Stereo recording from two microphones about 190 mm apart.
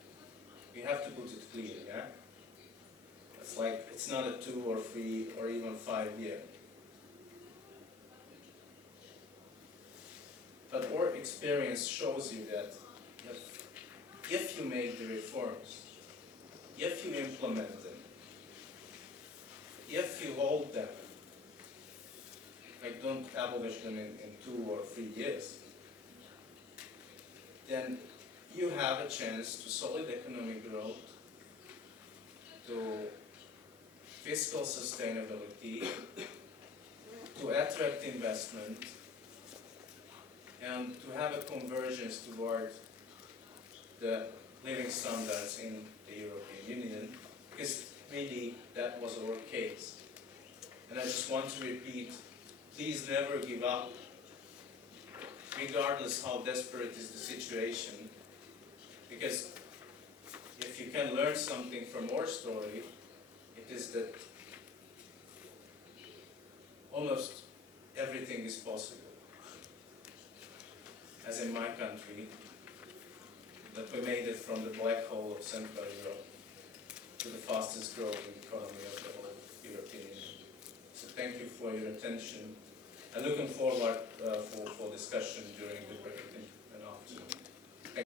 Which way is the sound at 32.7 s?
10° right (ahead or behind).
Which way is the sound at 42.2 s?
20° right (ahead or behind).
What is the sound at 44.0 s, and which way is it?
A man's voice, 10° right (ahead or behind).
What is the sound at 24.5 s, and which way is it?
Speech, 20° right (ahead or behind).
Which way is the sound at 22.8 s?
10° right (ahead or behind).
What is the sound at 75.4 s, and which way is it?
A man's voice, 5° right (ahead or behind).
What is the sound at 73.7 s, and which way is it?
A man's voice, 5° right (ahead or behind).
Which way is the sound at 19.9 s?
5° right (ahead or behind).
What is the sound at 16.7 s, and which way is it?
Speech, 5° right (ahead or behind).